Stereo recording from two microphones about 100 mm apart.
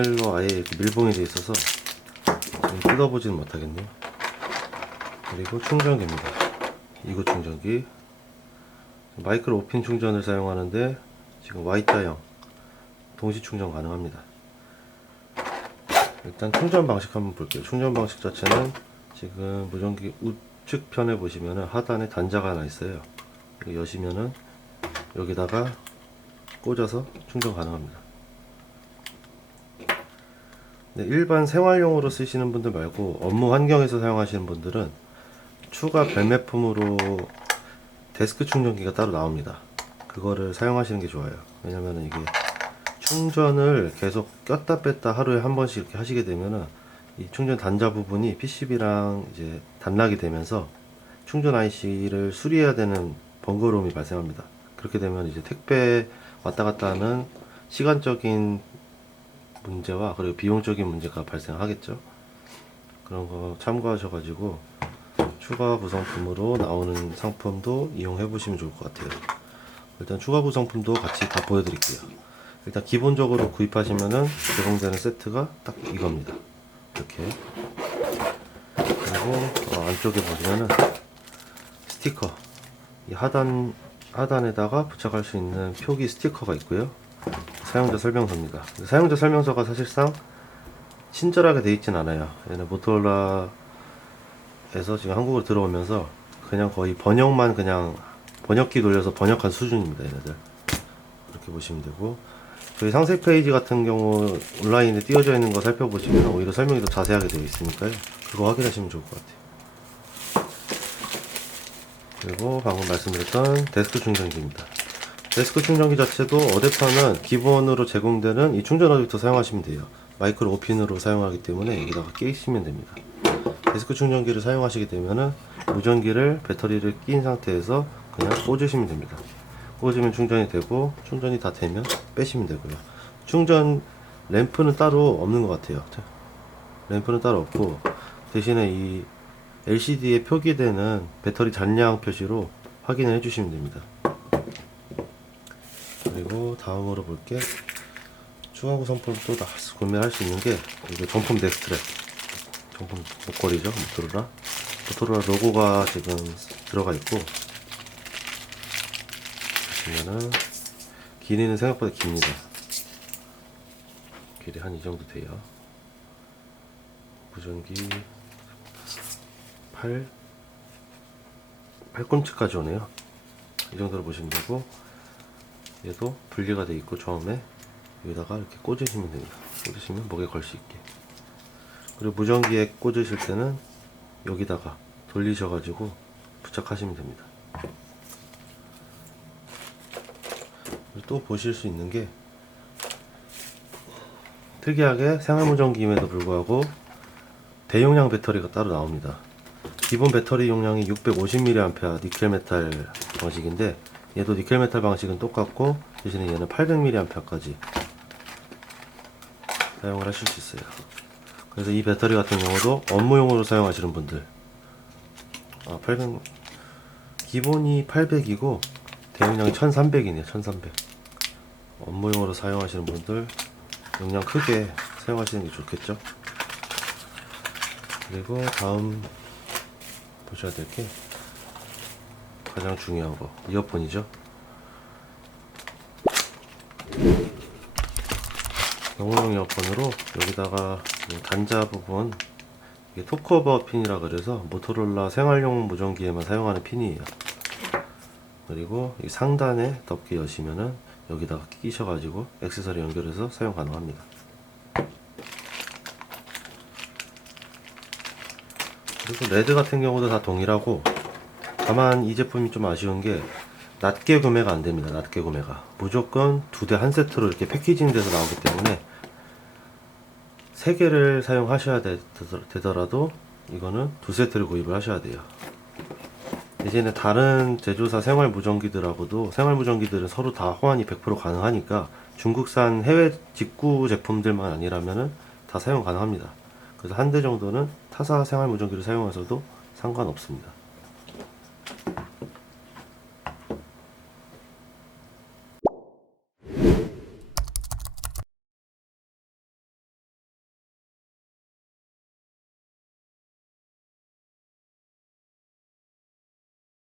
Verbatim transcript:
로 아예 밀봉이 되어 있어서 뜯어보지는 못하겠네요. 그리고 충전기입니다. 이구 충전기. 마이크로 오 핀 충전을 사용하는데 지금 와이자형 동시 충전 가능합니다. 일단 충전 방식 한번 볼게요. 충전 방식 자체는 지금 무전기 우측편에 보시면은 하단에 단자가 하나 있어요. 이거 여시면은 여기다가 꽂아서 충전 가능합니다. 네, 일반 생활용으로 쓰시는 분들 말고 업무 환경에서 사용하시는 분들은 추가 벨매품으로 데스크 충전기가 따로 나옵니다. 그거를 사용하시는 게 좋아요. 왜냐면은 이게 충전을 계속 꼈다 뺐다 하루에 한 번씩 이렇게 하시게 되면은 이 충전 단자 부분이 피시비랑 이제 단락이 되면서 충전 아이씨를 수리해야 되는 번거로움이 발생합니다. 그렇게 되면 이제 택배 왔다 갔다 하는 시간적인 문제와 그리고 비용적인 문제가 발생하겠죠. 그런 거 참고하셔가지고 추가 구성품으로 나오는 상품도 이용해 보시면 좋을 것 같아요. 일단 추가 구성품도 같이 다 보여드릴게요. 일단 기본적으로 구입하시면은 제공되는 세트가 딱 이겁니다. 이렇게. 그리고 어, 안쪽에 보시면은 스티커, 이 하단 하단에다가 부착할 수 있는 표기 스티커가 있고요. 사용자 설명서입니다. 사용자 설명서가 사실상 친절하게 되어 있진 않아요. 얘는 모토로라에서 지금 한국으로 들어오면서 그냥 거의 번역만 그냥 번역기 돌려서 번역한 수준입니다. 얘네들 이렇게 보시면 되고, 저희 상세 페이지 같은 경우 온라인에 띄워져 있는 거 살펴보시면 오히려 설명이 더 자세하게 되어 있으니까요. 그거 확인하시면 좋을 것 같아요. 그리고 방금 말씀드렸던 데스크 충전기입니다. 데스크 충전기 자체도 어댑터는 기본으로 제공되는 이 충전 어댑터 사용하시면 돼요. 마이크로 오 핀으로 사용하기 때문에 여기다가 끼시면 됩니다. 데스크 충전기를 사용하시게 되면은 무전기를 배터리를 낀 상태에서 그냥 꽂으시면 됩니다. 꽂으면 충전이 되고, 충전이 다 되면 빼시면 되고요. 충전 램프는 따로 없는 것 같아요. 램프는 따로 없고, 대신에 이 엘시디에 표기되는 배터리 잔량 표시로 확인을 해주시면 됩니다. 그리고 다음으로 볼게, 추가 구성품 또 다 구매할 수 있는 게 이게 정품 넥스트랩, 정품 목걸이죠. 모토로라 모토로라 로고가 지금 들어가 있고, 보시면은 길이는 생각보다 깁니다. 길이 한 이 정도 돼요. 무전기 팔, 팔꿈치까지 오네요. 이 정도로 보시면 되고, 얘도 분리가 돼 있고 처음에 여기다가 이렇게 꽂으시면 됩니다. 꽂으시면 목에 걸 수 있게. 그리고 무전기에 꽂으실 때는 여기다가 돌리셔가지고 부착하시면 됩니다. 또 보실 수 있는 게, 특이하게 생활무전기임에도 불구하고 대용량 배터리가 따로 나옵니다. 기본 배터리 용량이 육백오십 밀리앰페어 니켈메탈 방식인데, 얘도 니켈메탈 방식은 똑같고 대신에 얘는 팔백 밀리앰페어까지 사용을 하실 수 있어요. 그래서 이 배터리 같은 경우도 업무용으로 사용하시는 분들, 아, 팔백, 기본이 팔백이고 대용량이 천삼백이네요. 천삼백. 업무용으로 사용하시는 분들 용량 크게 사용하시는 게 좋겠죠. 그리고 다음 보셔야 될 게 가장 중요한 거, 이어폰이죠. 경호용 이어폰으로 여기다가 단자 부분, 이게 토크오버 핀이라 그래서 모토로라 생활용 무전기에만 사용하는 핀이에요. 그리고 이 상단에 덮개 여시면은 여기다가 끼셔가지고 액세서리 연결해서 사용 가능합니다. 그리고 레드 같은 경우도 다 동일하고, 다만 이 제품이 좀 아쉬운 게 낱개 구매가 안 됩니다. 낱개 구매가 무조건 두 대 한 세트로 이렇게 패키징 돼서 나오기 때문에 세 개를 사용하셔야 되, 되더라도 이거는 두 세트를 구입을 하셔야 돼요. 대신에 다른 제조사 생활 무전기들하고도, 생활 무전기들은 서로 다 호환이 백 퍼센트 가능하니까 중국산 해외 직구 제품들만 아니라면은 다 사용 가능합니다. 그래서 한 대 정도는 타사 생활 무전기를 사용해서도 상관없습니다.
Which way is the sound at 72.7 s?
30° right (ahead or behind).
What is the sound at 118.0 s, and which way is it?
Speech, 25° right (ahead or behind).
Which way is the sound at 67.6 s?
30° right (ahead or behind).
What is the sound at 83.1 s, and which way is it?
Speech, 5° right (ahead or behind).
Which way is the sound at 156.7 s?
5° right (ahead or behind).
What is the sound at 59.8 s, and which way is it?
Speech, 5° right (ahead or behind).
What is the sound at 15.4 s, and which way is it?
Zipper, centre (ahead or behind).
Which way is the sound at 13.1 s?
5° right (ahead or behind).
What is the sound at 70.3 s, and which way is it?
Speech, 15° right (ahead or behind).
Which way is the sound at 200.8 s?
Centre (ahead or behind).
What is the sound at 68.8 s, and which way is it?
Speech, centre (ahead or behind).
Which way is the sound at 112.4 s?
5° right (ahead or behind).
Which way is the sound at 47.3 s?
5° right (ahead or behind).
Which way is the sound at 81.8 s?
5° right (ahead or behind).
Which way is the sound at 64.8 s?
5° left (ahead or behind).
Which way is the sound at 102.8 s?
15° right (ahead or behind).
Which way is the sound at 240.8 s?
5° left (ahead or behind).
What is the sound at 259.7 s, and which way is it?
Speech, 5° right (ahead or behind).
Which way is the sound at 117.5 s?
30° right (ahead or behind).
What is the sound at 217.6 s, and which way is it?
Speech, 10° right (ahead or behind).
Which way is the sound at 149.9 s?
5° right (ahead or behind).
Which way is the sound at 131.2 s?
30° right (ahead or behind).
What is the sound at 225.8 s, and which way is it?
Typing, centre (ahead or behind).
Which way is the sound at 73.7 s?
10° right (ahead or behind).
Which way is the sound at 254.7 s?
Centre (ahead or behind).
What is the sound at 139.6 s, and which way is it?
Speech, 25° right (ahead or behind).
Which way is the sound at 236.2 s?
Centre (ahead or behind).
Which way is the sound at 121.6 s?
Centre (ahead or behind).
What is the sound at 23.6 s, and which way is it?
Speech, 5° right (ahead or behind).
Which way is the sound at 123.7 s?
35° right (ahead or behind).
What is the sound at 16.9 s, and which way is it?
Speech, 10° right (ahead or behind).